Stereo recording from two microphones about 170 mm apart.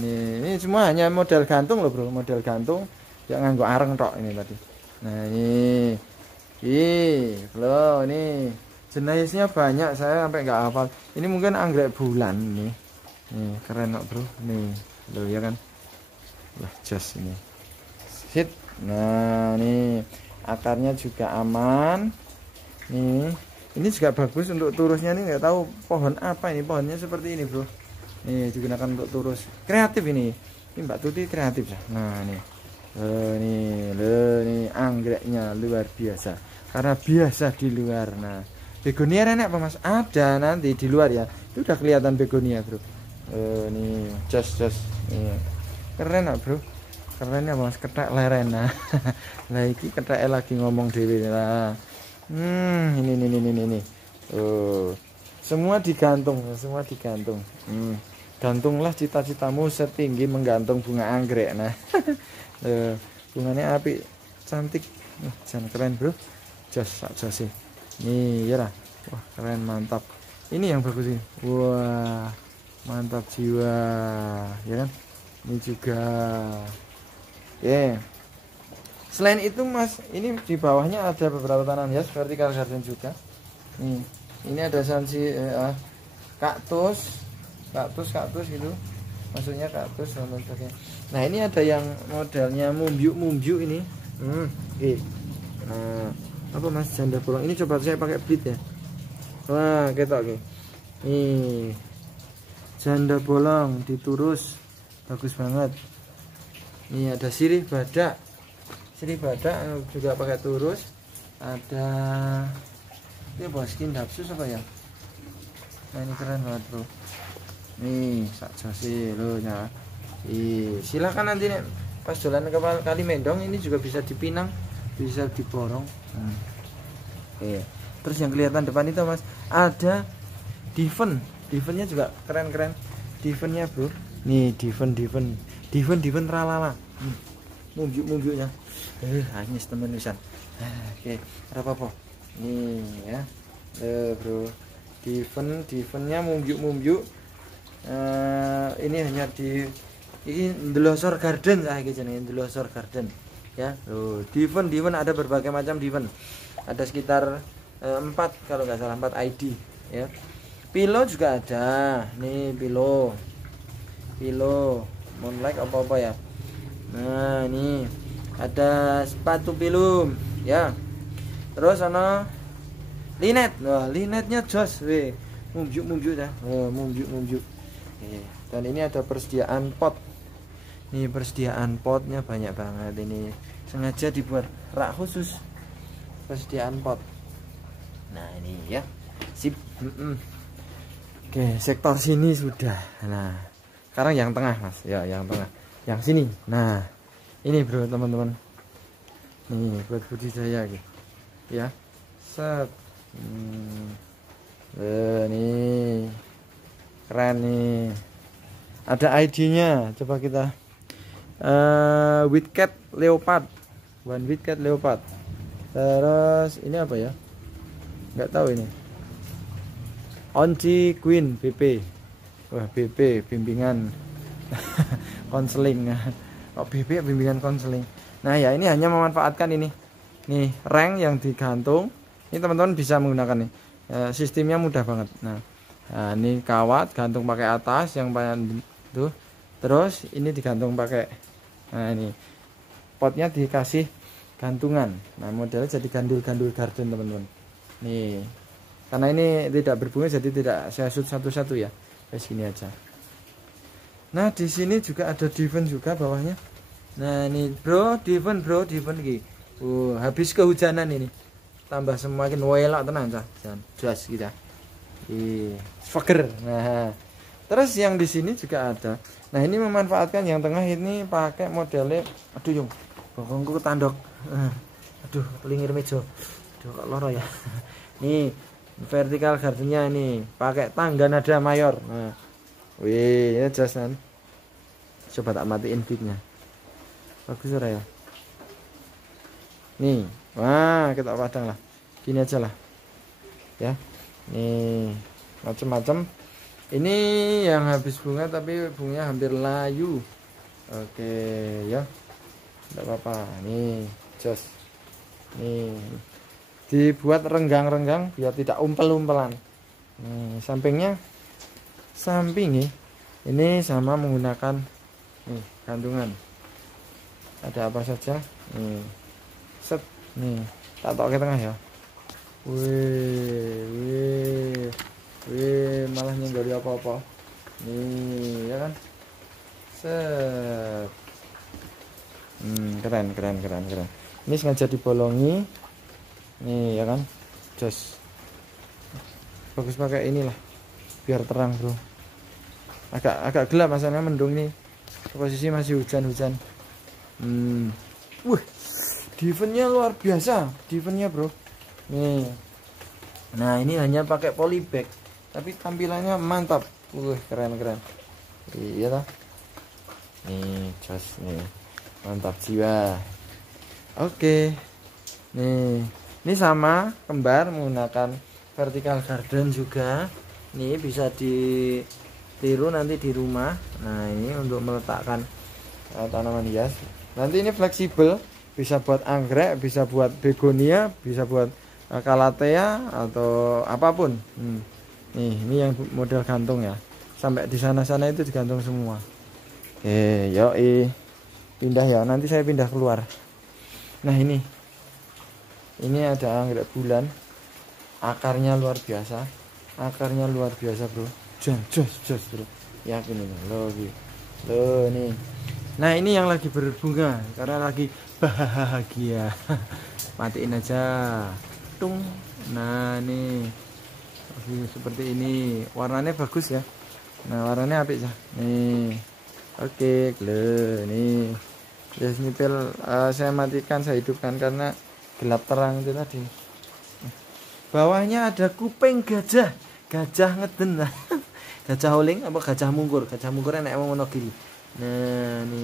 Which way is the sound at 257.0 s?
5° right (ahead or behind).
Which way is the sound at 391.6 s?
25° left (ahead or behind).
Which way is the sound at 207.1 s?
5° left (ahead or behind).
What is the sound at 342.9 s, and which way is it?
Speech, 5° left (ahead or behind).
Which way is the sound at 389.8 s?
5° left (ahead or behind).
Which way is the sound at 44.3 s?
5° left (ahead or behind).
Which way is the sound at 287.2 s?
10° left (ahead or behind).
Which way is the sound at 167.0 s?
5° right (ahead or behind).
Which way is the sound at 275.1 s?
10° right (ahead or behind).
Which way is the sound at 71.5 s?
15° right (ahead or behind).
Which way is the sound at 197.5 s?
5° right (ahead or behind).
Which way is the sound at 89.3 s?
15° right (ahead or behind).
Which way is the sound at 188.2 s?
10° left (ahead or behind).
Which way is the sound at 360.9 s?
5° left (ahead or behind).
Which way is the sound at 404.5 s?
Centre (ahead or behind).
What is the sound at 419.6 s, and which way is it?
Speech, 5° right (ahead or behind).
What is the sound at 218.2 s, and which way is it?
Speech, 15° right (ahead or behind).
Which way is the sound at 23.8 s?
Centre (ahead or behind).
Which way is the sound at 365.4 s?
10° left (ahead or behind).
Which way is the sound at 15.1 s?
5° left (ahead or behind).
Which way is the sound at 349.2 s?
Centre (ahead or behind).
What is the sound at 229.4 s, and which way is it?
A man's voice, 5° left (ahead or behind).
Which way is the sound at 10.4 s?
10° left (ahead or behind).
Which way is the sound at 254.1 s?
Centre (ahead or behind).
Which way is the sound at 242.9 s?
5° right (ahead or behind).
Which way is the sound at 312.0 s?
10° left (ahead or behind).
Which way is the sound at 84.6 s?
5° right (ahead or behind).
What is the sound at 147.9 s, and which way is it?
A man's voice, 5° left (ahead or behind).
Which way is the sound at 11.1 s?
Centre (ahead or behind).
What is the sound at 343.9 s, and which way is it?
Speech, centre (ahead or behind).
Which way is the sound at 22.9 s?
10° left (ahead or behind).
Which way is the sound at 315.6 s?
10° right (ahead or behind).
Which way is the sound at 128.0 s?
10° left (ahead or behind).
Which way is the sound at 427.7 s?
Centre (ahead or behind).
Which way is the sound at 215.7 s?
25° right (ahead or behind).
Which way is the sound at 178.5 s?
Centre (ahead or behind).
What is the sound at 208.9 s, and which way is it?
Speech, 10° left (ahead or behind).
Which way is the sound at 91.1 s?
5° right (ahead or behind).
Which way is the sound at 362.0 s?
10° right (ahead or behind).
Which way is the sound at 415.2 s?
Centre (ahead or behind).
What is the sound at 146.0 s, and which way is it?
A man's voice, centre (ahead or behind).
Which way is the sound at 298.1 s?
Centre (ahead or behind).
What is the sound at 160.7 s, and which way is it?
Speech, centre (ahead or behind).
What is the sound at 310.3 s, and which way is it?
Speech, 5° left (ahead or behind).